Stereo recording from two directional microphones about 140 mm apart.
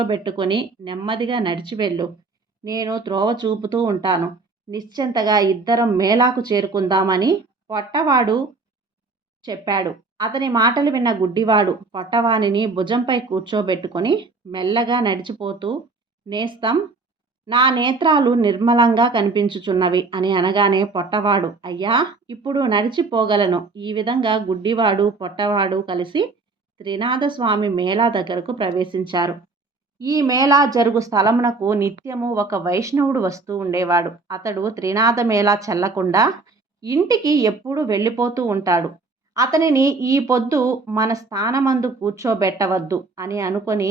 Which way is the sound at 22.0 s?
35° right (ahead or behind).